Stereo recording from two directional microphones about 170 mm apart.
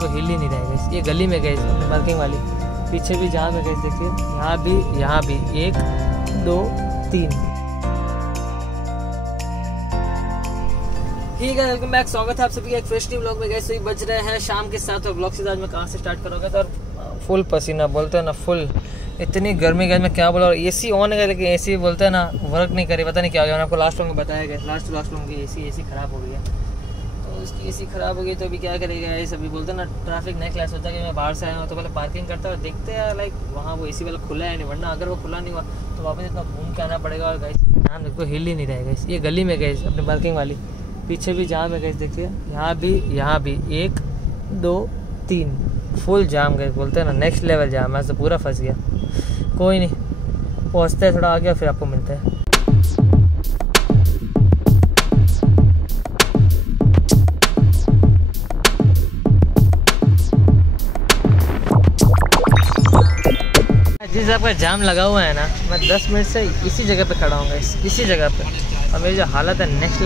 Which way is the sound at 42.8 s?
20° left (ahead or behind).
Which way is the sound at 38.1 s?
Centre (ahead or behind).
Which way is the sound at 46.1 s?
10° left (ahead or behind).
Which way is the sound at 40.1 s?
25° right (ahead or behind).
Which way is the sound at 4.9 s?
Centre (ahead or behind).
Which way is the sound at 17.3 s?
Centre (ahead or behind).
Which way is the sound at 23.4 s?
Centre (ahead or behind).